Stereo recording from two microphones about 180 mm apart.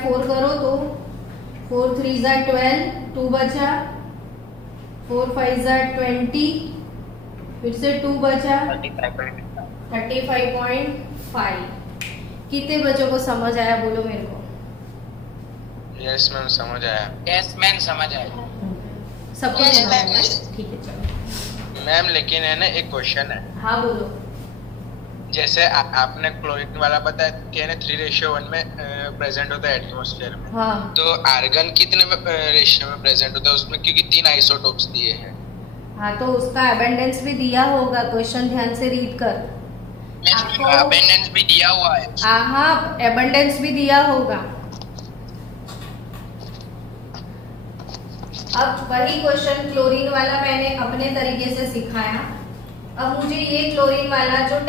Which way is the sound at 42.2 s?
10° right (ahead or behind).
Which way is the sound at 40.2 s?
65° left (ahead or behind).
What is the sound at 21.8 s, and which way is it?
A man's voice, 70° left (ahead or behind).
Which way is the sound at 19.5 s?
65° left (ahead or behind).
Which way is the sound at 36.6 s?
15° right (ahead or behind).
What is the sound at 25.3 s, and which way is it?
A man's voice, 65° left (ahead or behind).